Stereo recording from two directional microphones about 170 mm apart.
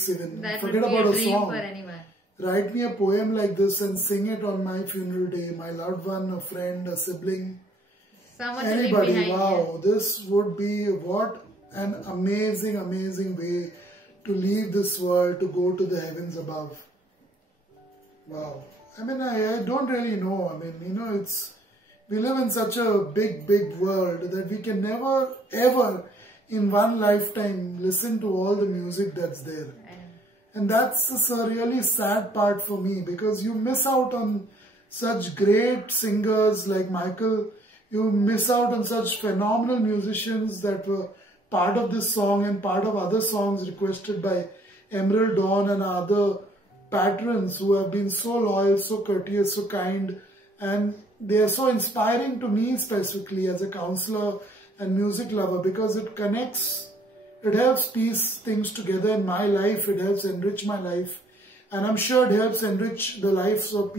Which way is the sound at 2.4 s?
15° left (ahead or behind).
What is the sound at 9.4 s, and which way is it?
Speech, 15° left (ahead or behind).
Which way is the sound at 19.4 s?
15° left (ahead or behind).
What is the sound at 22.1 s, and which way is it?
Speech, 15° left (ahead or behind).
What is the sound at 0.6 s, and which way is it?
Speech, 10° left (ahead or behind).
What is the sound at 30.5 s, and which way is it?
Speech, 15° left (ahead or behind).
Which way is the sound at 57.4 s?
10° left (ahead or behind).